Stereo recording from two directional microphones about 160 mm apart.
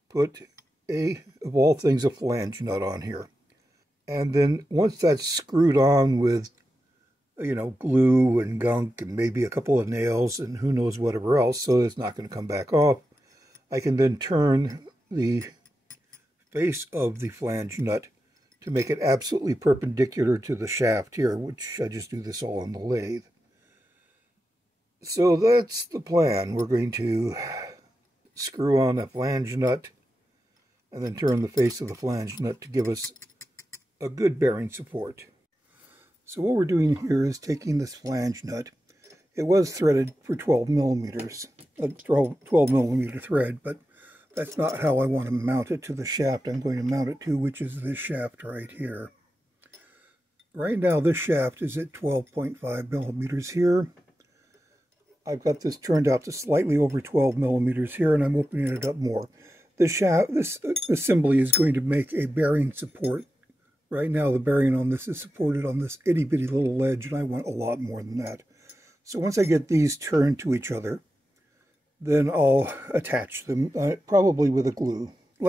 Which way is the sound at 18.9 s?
20° right (ahead or behind).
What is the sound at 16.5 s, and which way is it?
Speech, 15° right (ahead or behind).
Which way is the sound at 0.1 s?
25° right (ahead or behind).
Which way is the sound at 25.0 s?
20° right (ahead or behind).